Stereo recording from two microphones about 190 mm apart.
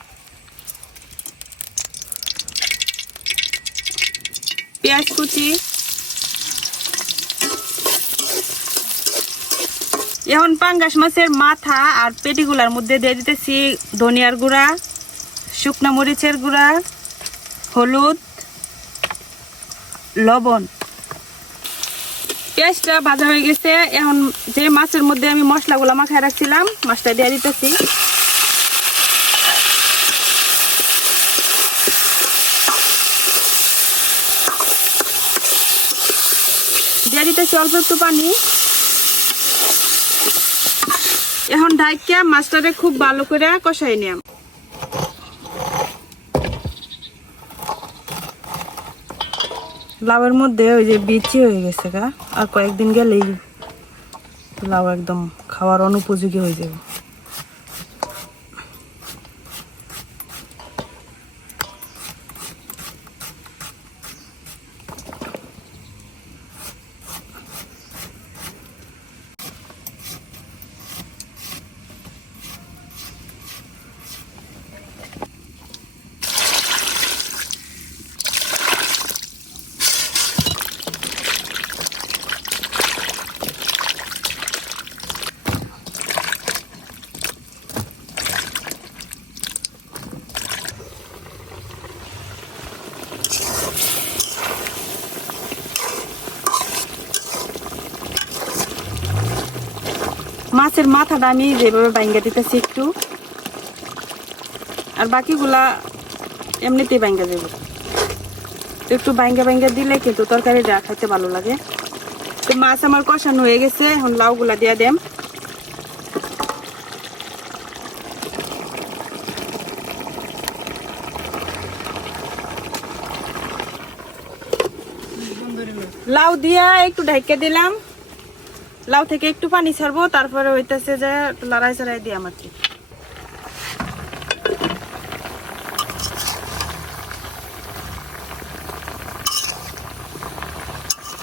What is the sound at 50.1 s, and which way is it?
Speech, 25° right (ahead or behind).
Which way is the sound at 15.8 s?
Centre (ahead or behind).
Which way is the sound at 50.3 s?
10° right (ahead or behind).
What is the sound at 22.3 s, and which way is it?
Speech, centre (ahead or behind).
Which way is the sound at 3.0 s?
35° right (ahead or behind).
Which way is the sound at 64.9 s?
15° right (ahead or behind).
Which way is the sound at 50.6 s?
25° right (ahead or behind).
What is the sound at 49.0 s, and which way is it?
Clink, 20° right (ahead or behind).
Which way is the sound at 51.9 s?
10° right (ahead or behind).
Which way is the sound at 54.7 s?
20° right (ahead or behind).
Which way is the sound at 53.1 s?
30° right (ahead or behind).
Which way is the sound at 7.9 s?
10° right (ahead or behind).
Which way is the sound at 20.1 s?
5° right (ahead or behind).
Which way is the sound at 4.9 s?
Centre (ahead or behind).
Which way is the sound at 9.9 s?
Centre (ahead or behind).